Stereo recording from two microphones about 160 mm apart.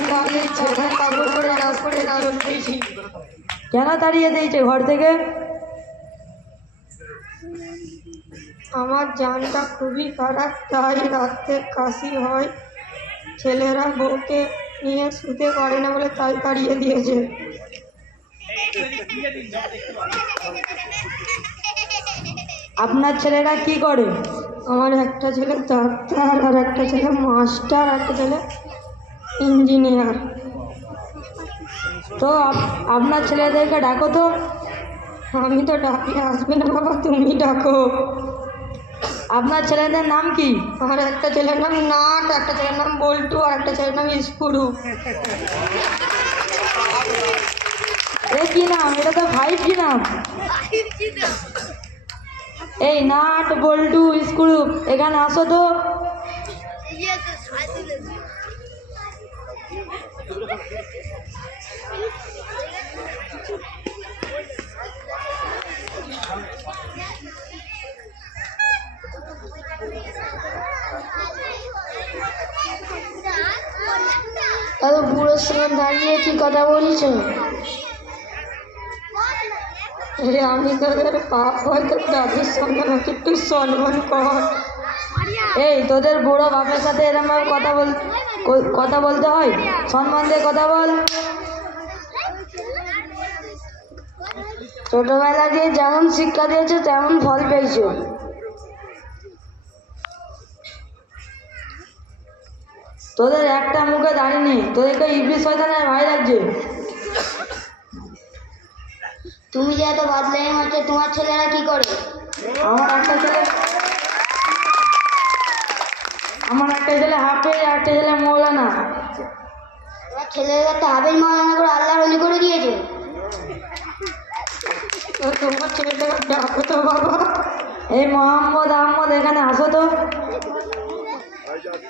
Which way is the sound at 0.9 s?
55° left (ahead or behind).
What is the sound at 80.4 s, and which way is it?
Speech, 25° left (ahead or behind).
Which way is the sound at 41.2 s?
65° left (ahead or behind).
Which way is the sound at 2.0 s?
25° left (ahead or behind).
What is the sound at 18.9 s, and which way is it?
Speech, 55° left (ahead or behind).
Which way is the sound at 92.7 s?
30° right (ahead or behind).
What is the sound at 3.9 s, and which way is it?
Speech, 60° left (ahead or behind).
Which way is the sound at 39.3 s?
25° left (ahead or behind).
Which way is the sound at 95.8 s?
25° left (ahead or behind).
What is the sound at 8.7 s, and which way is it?
A woman's voice, 20° left (ahead or behind).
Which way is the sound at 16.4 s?
60° left (ahead or behind).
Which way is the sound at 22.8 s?
60° left (ahead or behind).